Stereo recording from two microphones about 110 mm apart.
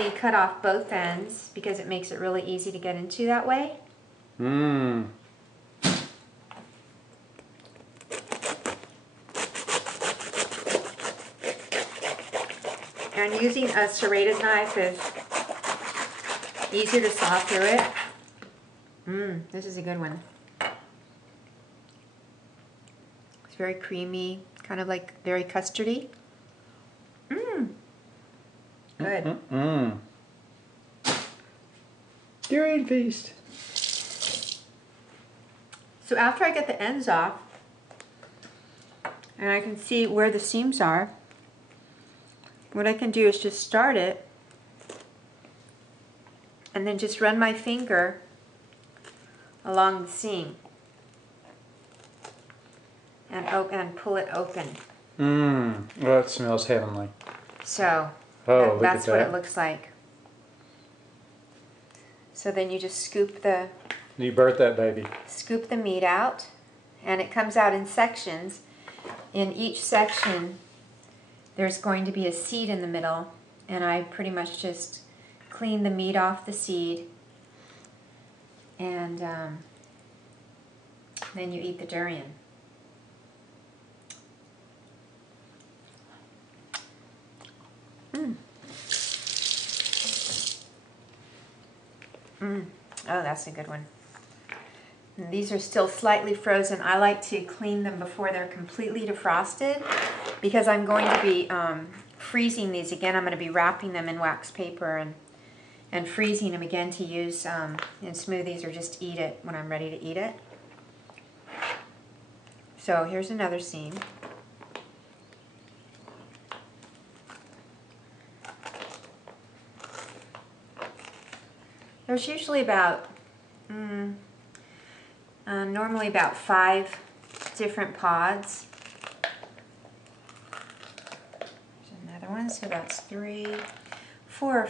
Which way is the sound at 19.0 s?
20° right (ahead or behind).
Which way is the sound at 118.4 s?
Centre (ahead or behind).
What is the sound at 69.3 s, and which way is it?
Speech, 15° right (ahead or behind).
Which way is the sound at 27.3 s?
5° right (ahead or behind).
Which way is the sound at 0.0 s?
5° right (ahead or behind).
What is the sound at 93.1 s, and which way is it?
A woman's voice, 5° left (ahead or behind).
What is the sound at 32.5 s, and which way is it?
Speech, 10° right (ahead or behind).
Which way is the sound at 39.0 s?
15° right (ahead or behind).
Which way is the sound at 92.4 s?
5° right (ahead or behind).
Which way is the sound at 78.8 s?
15° right (ahead or behind).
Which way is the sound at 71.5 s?
15° right (ahead or behind).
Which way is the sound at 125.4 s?
Centre (ahead or behind).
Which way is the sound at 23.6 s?
5° right (ahead or behind).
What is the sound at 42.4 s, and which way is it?
Speech, 20° right (ahead or behind).